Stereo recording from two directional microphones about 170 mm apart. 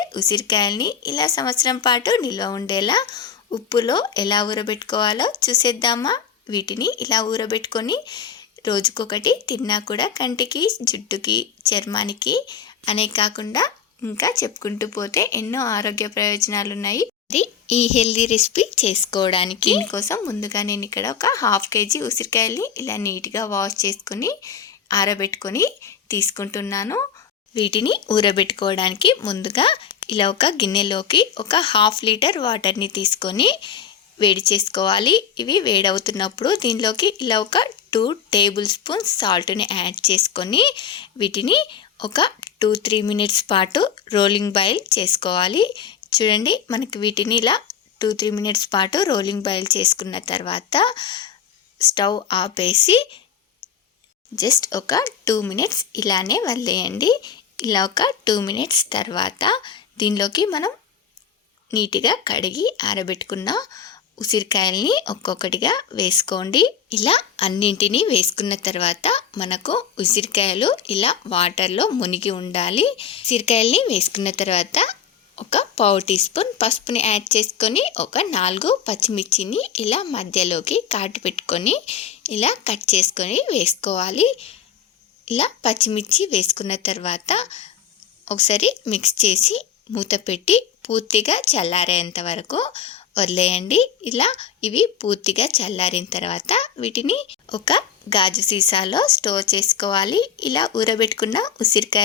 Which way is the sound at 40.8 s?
30° left (ahead or behind).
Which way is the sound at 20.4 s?
20° left (ahead or behind).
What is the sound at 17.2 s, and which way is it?
Speech, 40° left (ahead or behind).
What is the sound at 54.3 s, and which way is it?
Speech, 20° left (ahead or behind).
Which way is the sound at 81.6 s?
40° left (ahead or behind).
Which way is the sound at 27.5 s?
30° left (ahead or behind).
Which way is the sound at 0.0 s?
25° left (ahead or behind).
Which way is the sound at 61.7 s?
25° left (ahead or behind).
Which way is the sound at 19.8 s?
15° left (ahead or behind).